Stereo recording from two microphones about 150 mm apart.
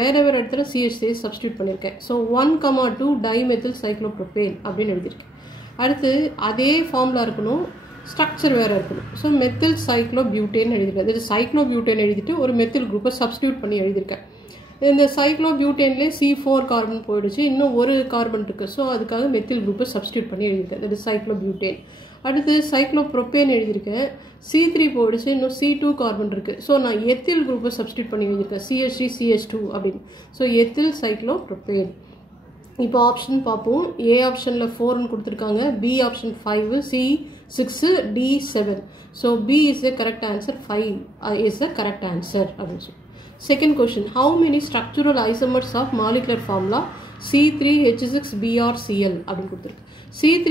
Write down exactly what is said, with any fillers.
வேறு வேறு இடத்துல சிஹெச் சப்ஸ்டியூட் பண்ணியிருக்கேன். So one comma two dimethyl cyclopropane அப்படின்னு எழுதியிருக்கேன். அடுத்து அதே ஃபார்முலா இருக்கணும், ஸ்ட்ரக்சர் வேறு இருக்கணும். ஸோ மெத்தில் சைக்ளோபியூட்டேன் எழுதியிருக்கேன். அதாவது சைக்ளோபியூட்டேன் எழுதிட்டு ஒரு மெத்தில் குரூப்பை சப்ஸ்டியூட் பண்ணி எழுதியிருக்கேன். இந்த சைக்ளோபியூட்டேன்லேயே சி ஃபோர் கார்பன் போயிடுச்சு, இன்னும் ஒரு கார்பன் இருக்குது. ஸோ அதுக்காக மெத்தில் குரூப்பை சப்ஸ்டியூட் பண்ணி எழுதியிருக்கேன். அது சைக்ளோபியூட்டேன். அடுத்து சைக்ளோப்ரோபேன் எழுதியிருக்கேன், சி த்ரீ போயிடுச்சு, இன்னும் சி டூ கார்பன் இருக்குது. ஸோ நான் எத்தில் குரூப்பை சப்ஸ்டியூட் பண்ணி எழுதியிருக்கேன், சிஹெச் த்ரீ சிஹெச் டூ அப்படின்னு. So ethyl cyclopropane. இப்போ ஆப்ஷன் பார்ப்போம். ஏ ஆப்ஷனில் ஃபோர்னு கொடுத்துருக்காங்க, B option five, C six, D seven. So B is the correct answer, five is the correct answer அப்படின்னு சொல்லி. Second question, how many structural isomers of molecular formula C three H six B R C L அப்படின்னு கொடுத்துருக்கு. C three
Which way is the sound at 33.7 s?
25° left (ahead or behind).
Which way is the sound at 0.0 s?
30° left (ahead or behind).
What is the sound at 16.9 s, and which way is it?
Speech, 30° left (ahead or behind).